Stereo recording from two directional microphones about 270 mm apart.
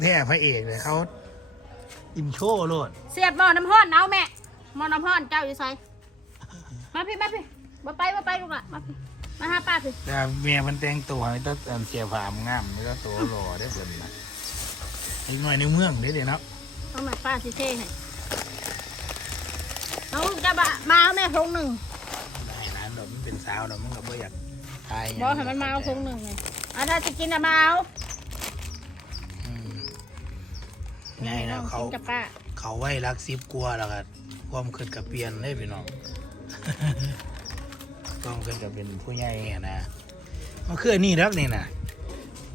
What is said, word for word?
แท้พระเอกเลยเขาอินโชว์โลดเสียบหม้อน้ำห้อนเอาแม่หม้อน้ำห้อนเจ้าอยู่ใส่มาพี่มาพี่มาไปมาไปลูกละมาพี่มาหาป้าพี่แต่เมียมันแต่งตัวให้ต้องเสียผามงามไม่ต้องตัวหล่อได้เพิ่นนะอีกหน่อยในเมืองได้เลยเนาะต้องมาป้าสิเท่ให้น้องจะบะมาแม่พงหนึ่งได้นะเดี๋ยวมันเป็นสาวเดี๋ยวมันก็บ่อยากตายบอกให้มันมาเอาพงหนึ่งเลยอ่ะถ้าจะกินอะมาเอาไงนะเขาเขาไว้รักซิบกลัวแล้วก็ความคิดกับเปลี่ยนได้พี่น้องความคิดกับเป็นผู้ใหญ่เนี่ยนะมันคือนี่รักนี่นะ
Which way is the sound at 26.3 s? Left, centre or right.
Left.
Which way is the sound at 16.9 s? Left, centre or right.
Centre.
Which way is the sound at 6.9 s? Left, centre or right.
Centre.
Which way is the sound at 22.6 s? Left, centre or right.
Centre.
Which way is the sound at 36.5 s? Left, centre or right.
Centre.